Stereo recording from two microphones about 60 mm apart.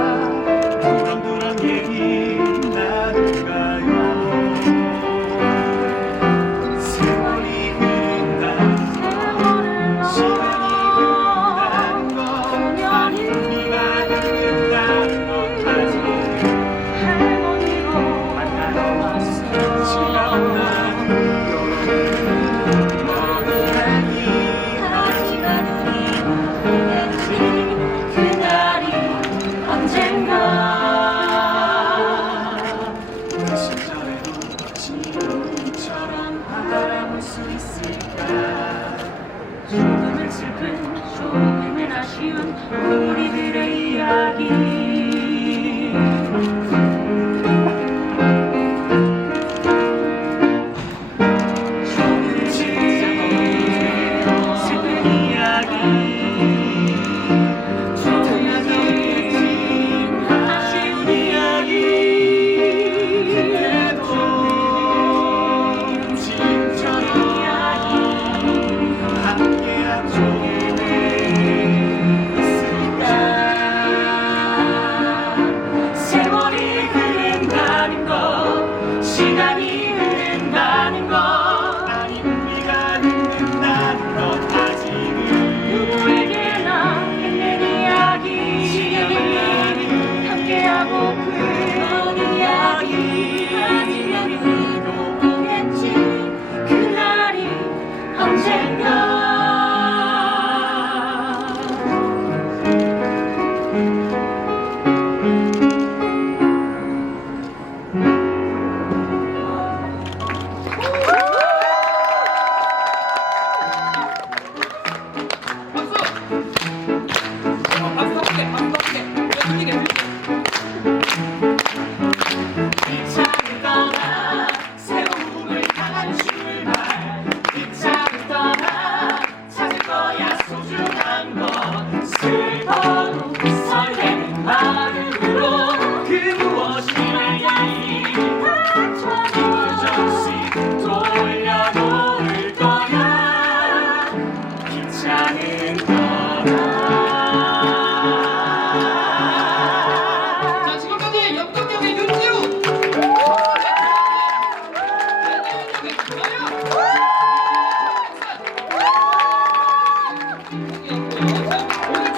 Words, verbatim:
두런두런 얘기 나눌까요? 세월이 흐른다 시간이 흐른다는 건 아니 우리가 늦는다는 건 아직 할머니로 만나러 왔어. 지나온 날 조금은 슬픈 조금은 아쉬운 우리들의 이야기. 조금은 슬픈 이야기. 조금은 슬픈 아쉬운 이야기. 그래도 지금처럼 시간이 흐른다는 것 아니 우리가 늦는다는 것 아직은 누구에게나 있는 이야기. 지금은 함께하고픈 이야기. 하지만 우리도 보겠지 그날이 언젠가. 슬퍼도 설레는 마음으로 그 무엇이 내게 조금씩 돌려놓을 거야. 기차는 떠나. 자, 지금까지 역동역의 윤지우, 오늘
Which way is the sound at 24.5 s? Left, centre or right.
Left.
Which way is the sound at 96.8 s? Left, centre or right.
Left.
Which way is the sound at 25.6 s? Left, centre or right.
Centre.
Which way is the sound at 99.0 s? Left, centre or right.
Left.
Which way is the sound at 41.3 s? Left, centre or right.
Centre.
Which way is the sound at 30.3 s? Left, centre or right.
Left.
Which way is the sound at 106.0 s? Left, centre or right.
Centre.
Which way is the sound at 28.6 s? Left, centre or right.
Left.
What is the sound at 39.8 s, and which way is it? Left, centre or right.
Music, centre.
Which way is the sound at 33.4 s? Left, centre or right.
Left.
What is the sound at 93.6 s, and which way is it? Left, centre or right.
Music, left.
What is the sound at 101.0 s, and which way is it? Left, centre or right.
Music, centre.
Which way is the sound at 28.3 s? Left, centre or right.
Left.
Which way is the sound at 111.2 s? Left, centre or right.
Right.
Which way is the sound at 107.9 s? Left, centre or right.
Centre.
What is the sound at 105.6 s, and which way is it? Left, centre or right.
Music, centre.